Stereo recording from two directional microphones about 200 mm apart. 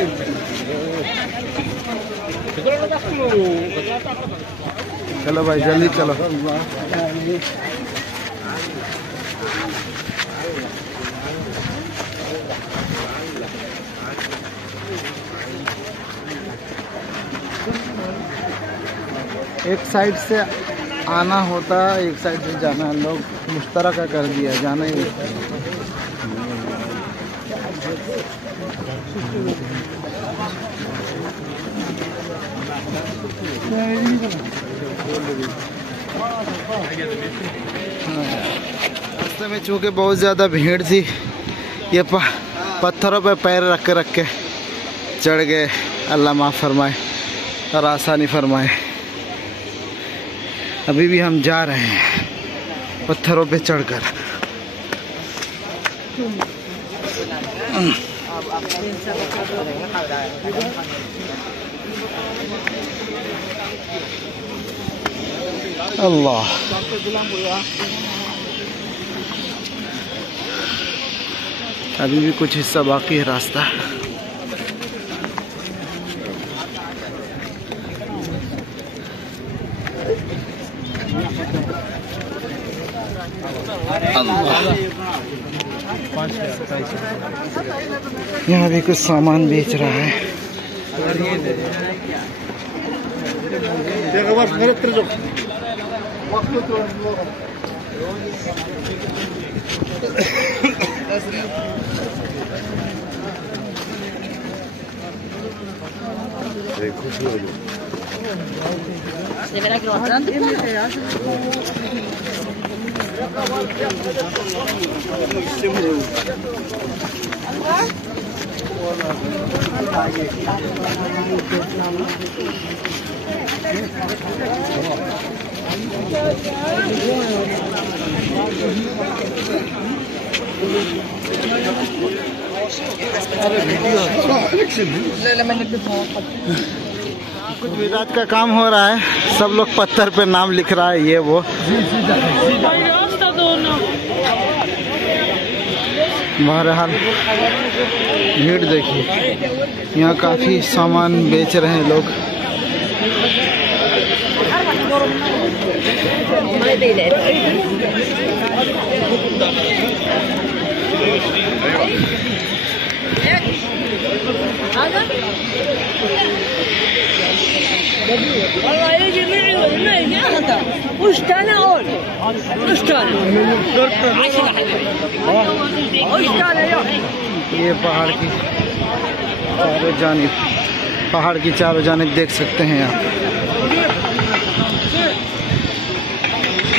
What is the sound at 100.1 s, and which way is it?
Speech, 50° right (ahead or behind).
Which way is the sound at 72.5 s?
5° right (ahead or behind).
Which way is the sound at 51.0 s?
10° right (ahead or behind).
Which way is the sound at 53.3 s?
10° right (ahead or behind).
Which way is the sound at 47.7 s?
10° left (ahead or behind).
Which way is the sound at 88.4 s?
10° right (ahead or behind).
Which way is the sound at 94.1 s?
45° right (ahead or behind).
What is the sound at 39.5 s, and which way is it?
Speech, centre (ahead or behind).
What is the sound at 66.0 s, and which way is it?
Speech, 10° right (ahead or behind).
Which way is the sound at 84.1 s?
30° right (ahead or behind).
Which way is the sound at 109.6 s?
35° left (ahead or behind).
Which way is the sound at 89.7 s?
5° left (ahead or behind).